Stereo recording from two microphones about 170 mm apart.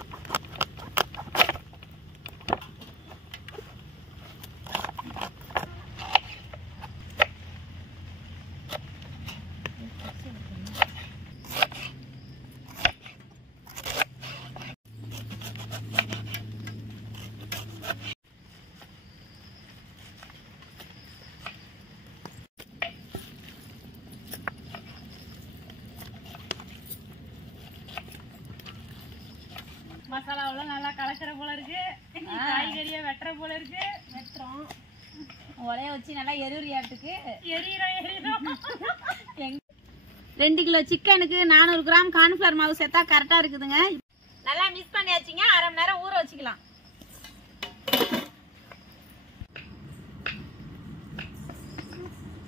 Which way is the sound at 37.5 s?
Centre (ahead or behind).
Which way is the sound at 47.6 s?
Centre (ahead or behind).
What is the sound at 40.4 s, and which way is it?
A woman's voice, 20° right (ahead or behind).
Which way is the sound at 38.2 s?
20° left (ahead or behind).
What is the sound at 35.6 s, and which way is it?
Speech, 15° right (ahead or behind).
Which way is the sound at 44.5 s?
5° right (ahead or behind).